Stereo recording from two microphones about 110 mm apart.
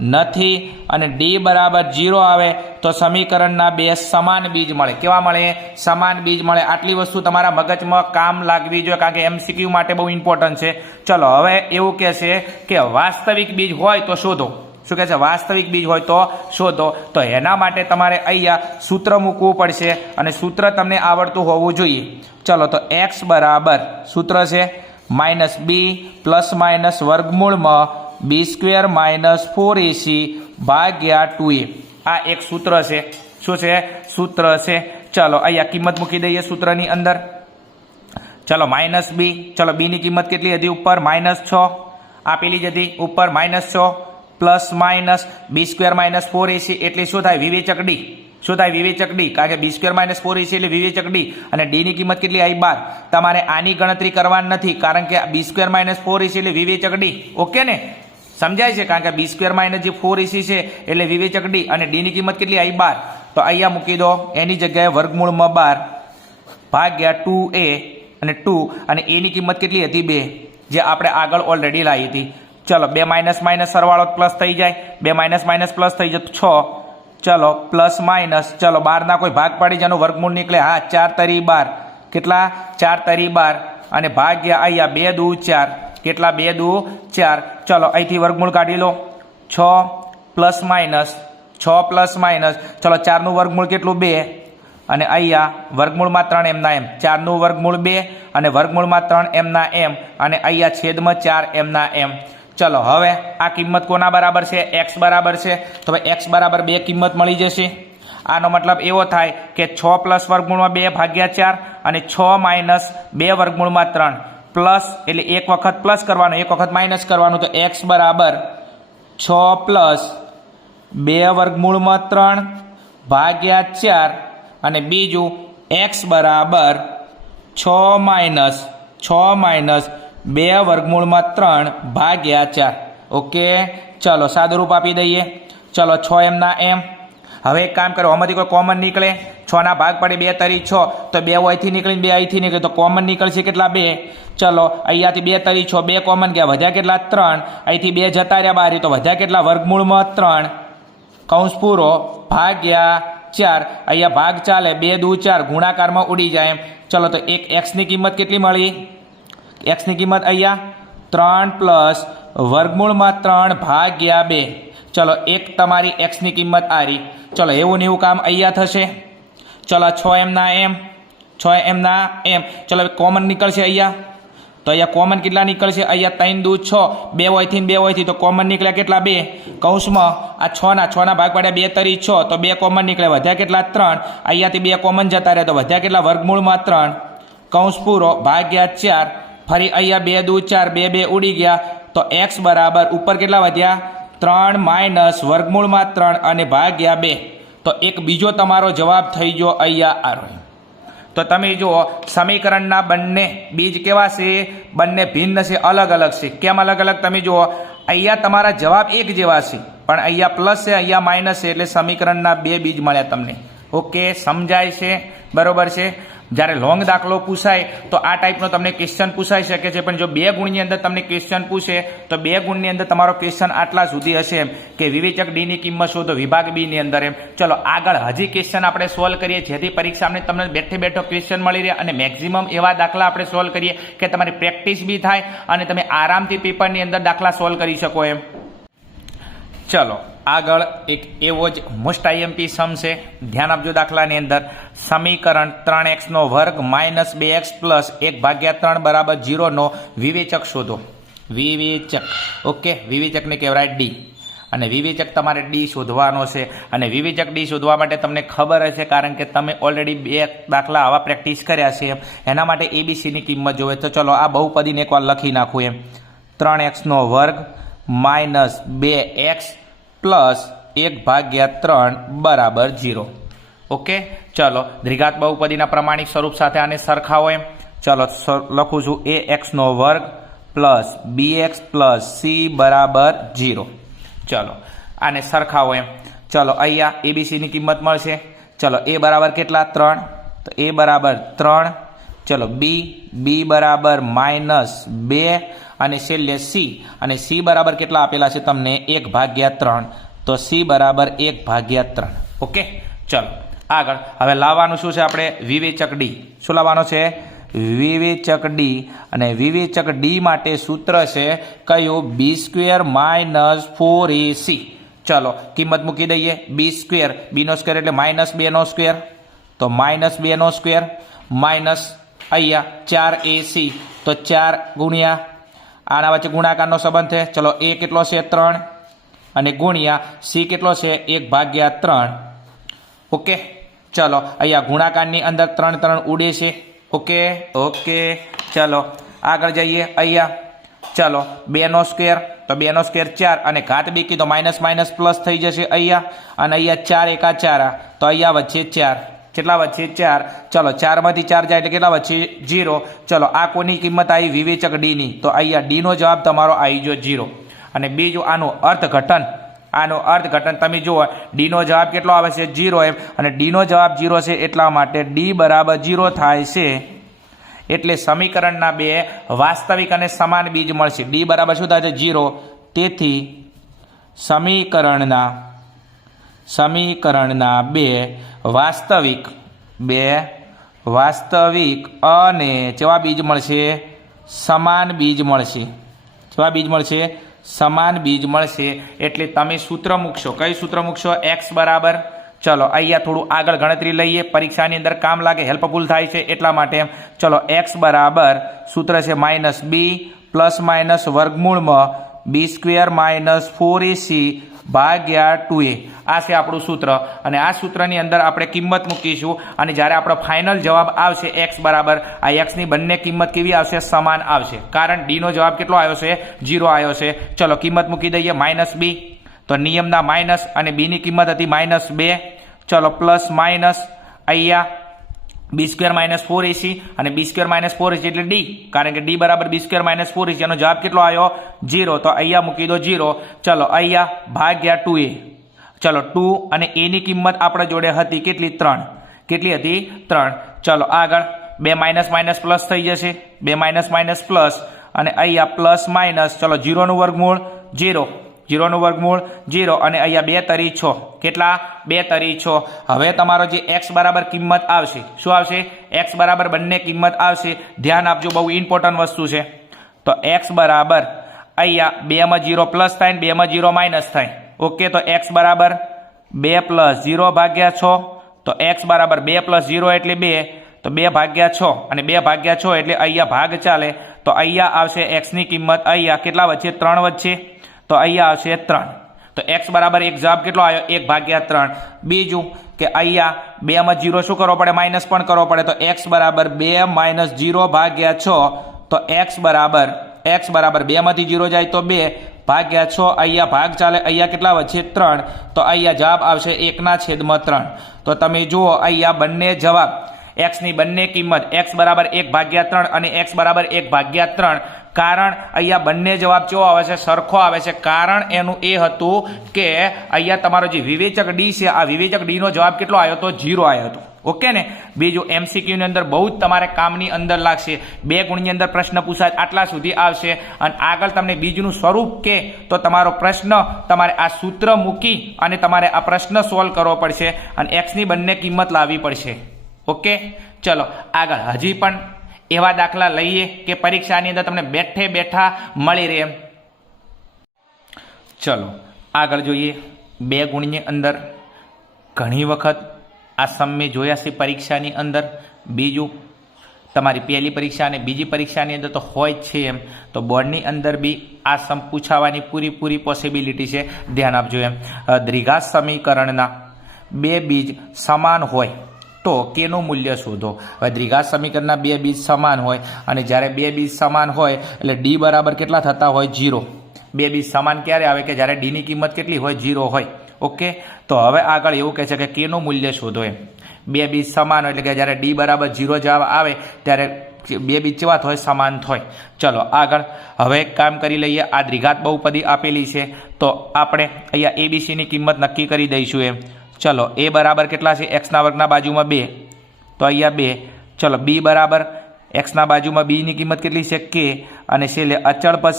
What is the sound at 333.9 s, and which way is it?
A man's voice, 35° right (ahead or behind).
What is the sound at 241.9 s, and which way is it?
A man's voice, 15° right (ahead or behind).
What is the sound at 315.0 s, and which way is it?
A man's voice, 25° right (ahead or behind).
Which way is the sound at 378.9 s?
30° right (ahead or behind).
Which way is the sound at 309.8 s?
30° right (ahead or behind).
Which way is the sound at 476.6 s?
15° right (ahead or behind).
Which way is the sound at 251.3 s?
45° right (ahead or behind).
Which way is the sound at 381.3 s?
30° right (ahead or behind).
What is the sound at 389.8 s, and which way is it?
Speech, centre (ahead or behind).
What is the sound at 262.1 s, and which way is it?
A man's voice, 30° right (ahead or behind).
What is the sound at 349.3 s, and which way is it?
A man's voice, 25° right (ahead or behind).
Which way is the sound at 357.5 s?
20° right (ahead or behind).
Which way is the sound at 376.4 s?
50° right (ahead or behind).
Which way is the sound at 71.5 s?
20° right (ahead or behind).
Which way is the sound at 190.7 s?
60° right (ahead or behind).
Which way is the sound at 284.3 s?
15° right (ahead or behind).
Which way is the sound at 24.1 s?
35° right (ahead or behind).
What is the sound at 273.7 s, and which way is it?
A man's voice, 5° right (ahead or behind).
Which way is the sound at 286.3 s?
30° right (ahead or behind).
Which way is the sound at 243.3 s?
20° right (ahead or behind).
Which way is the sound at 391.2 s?
15° right (ahead or behind).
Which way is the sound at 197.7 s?
50° right (ahead or behind).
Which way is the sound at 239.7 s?
20° right (ahead or behind).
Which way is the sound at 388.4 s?
30° right (ahead or behind).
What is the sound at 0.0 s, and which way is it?
Speech, 60° right (ahead or behind).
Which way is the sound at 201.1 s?
15° right (ahead or behind).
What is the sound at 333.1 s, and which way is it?
A man's voice, 30° right (ahead or behind).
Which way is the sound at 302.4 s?
25° right (ahead or behind).